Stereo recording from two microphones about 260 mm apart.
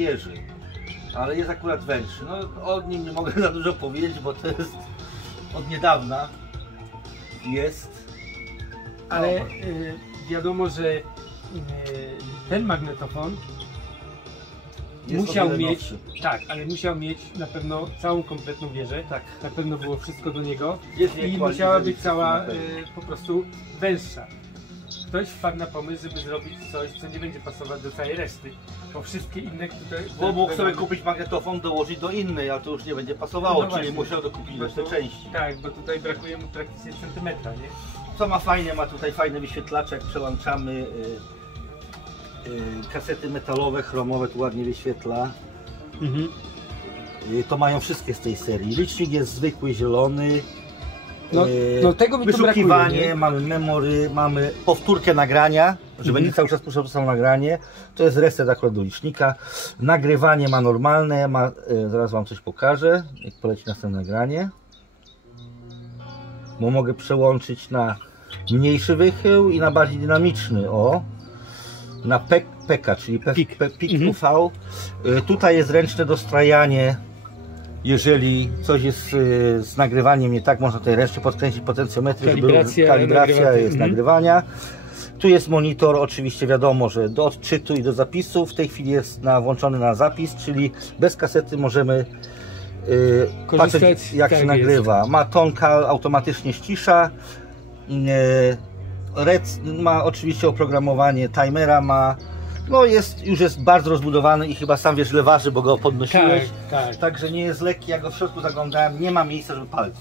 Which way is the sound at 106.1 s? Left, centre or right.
Left.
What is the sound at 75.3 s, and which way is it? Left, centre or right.
Speech, centre.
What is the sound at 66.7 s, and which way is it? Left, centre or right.
Speech, centre.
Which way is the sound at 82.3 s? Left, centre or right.
Left.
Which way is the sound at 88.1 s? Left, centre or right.
Centre.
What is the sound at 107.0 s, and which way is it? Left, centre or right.
Speech, centre.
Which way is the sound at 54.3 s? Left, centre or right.
Centre.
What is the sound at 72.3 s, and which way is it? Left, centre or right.
Speech, centre.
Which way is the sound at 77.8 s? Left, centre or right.
Centre.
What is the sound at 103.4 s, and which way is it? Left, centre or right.
Speech, centre.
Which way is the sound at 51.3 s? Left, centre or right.
Centre.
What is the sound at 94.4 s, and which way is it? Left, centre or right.
Speech, centre.